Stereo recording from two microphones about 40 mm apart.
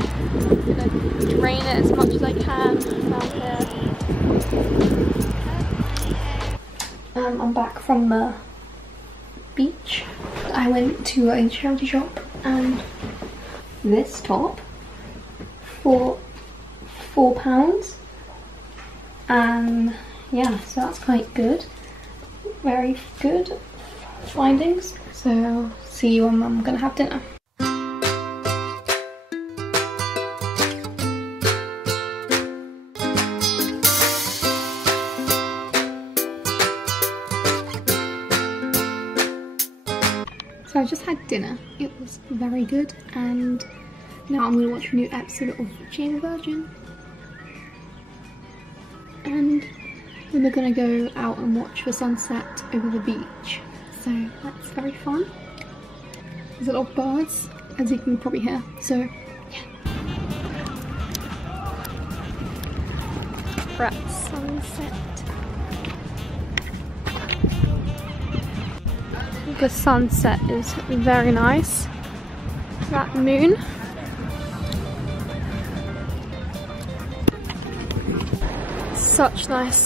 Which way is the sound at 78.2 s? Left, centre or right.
Right.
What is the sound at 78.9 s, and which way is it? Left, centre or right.
Speech, right.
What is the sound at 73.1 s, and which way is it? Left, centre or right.
Speech, centre.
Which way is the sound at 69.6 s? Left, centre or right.
Centre.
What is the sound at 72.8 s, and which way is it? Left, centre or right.
Music, centre.